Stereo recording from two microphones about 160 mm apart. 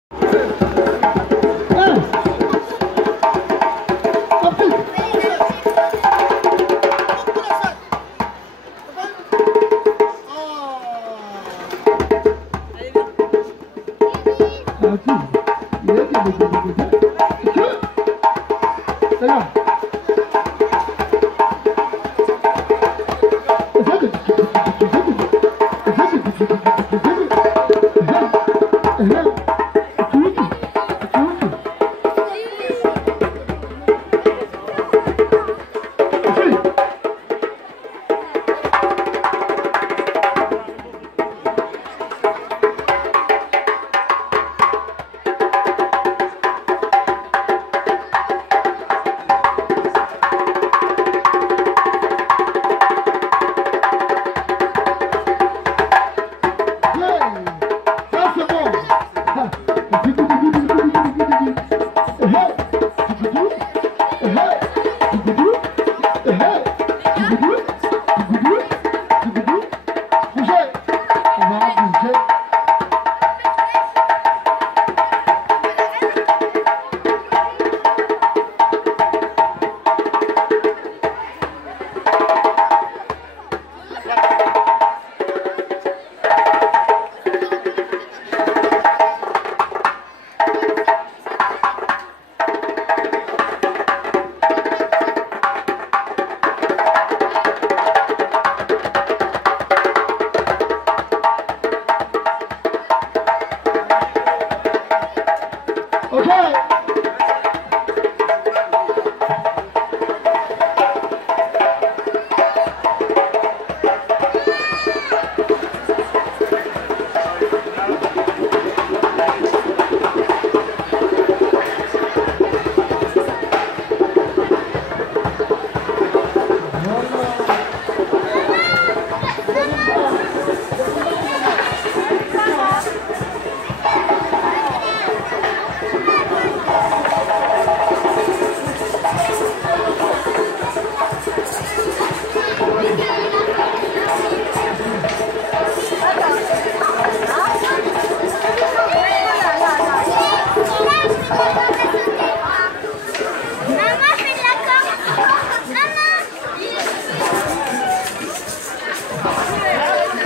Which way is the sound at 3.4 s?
10° right (ahead or behind).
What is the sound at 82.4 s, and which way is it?
Music, 30° left (ahead or behind).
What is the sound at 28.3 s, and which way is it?
Music, 10° right (ahead or behind).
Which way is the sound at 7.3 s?
10° right (ahead or behind).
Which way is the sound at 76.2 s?
30° left (ahead or behind).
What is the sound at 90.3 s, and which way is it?
Music, 5° left (ahead or behind).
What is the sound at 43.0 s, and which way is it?
Music, 65° right (ahead or behind).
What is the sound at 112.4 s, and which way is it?
Music, 50° left (ahead or behind).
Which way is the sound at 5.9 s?
35° right (ahead or behind).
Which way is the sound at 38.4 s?
5° right (ahead or behind).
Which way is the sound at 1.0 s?
15° right (ahead or behind).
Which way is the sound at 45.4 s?
30° right (ahead or behind).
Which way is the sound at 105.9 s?
5° right (ahead or behind).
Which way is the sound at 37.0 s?
20° right (ahead or behind).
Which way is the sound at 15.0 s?
5° right (ahead or behind).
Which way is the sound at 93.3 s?
5° right (ahead or behind).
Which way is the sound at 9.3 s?
20° right (ahead or behind).